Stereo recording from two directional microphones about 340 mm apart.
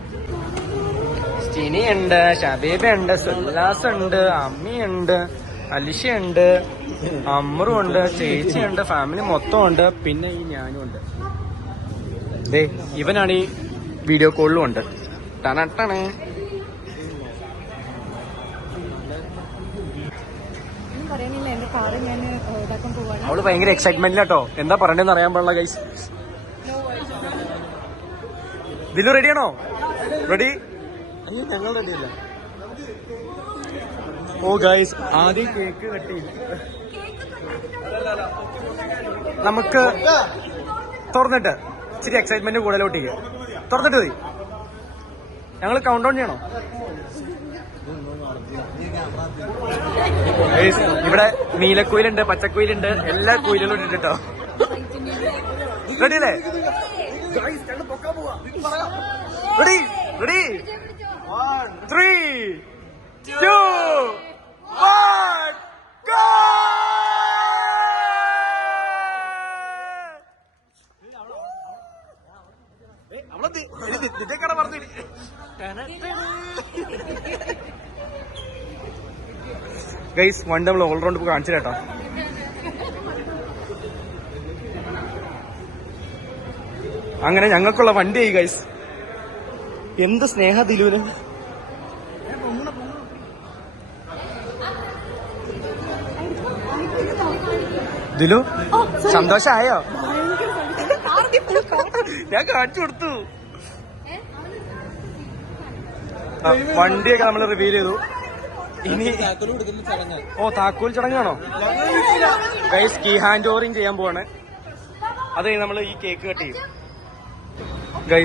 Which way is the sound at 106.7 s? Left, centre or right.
Centre.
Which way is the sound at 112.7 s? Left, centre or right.
Centre.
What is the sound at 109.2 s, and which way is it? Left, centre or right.
Speech, centre.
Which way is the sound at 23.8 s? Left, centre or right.
Centre.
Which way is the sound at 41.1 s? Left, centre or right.
Centre.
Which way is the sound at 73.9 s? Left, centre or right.
Centre.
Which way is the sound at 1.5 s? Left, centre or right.
Centre.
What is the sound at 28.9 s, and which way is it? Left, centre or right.
A man's voice, centre.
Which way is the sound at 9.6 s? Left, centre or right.
Right.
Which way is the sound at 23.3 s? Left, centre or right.
Centre.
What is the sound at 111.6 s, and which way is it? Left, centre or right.
Speech, centre.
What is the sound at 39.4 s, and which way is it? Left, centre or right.
A man's voice, centre.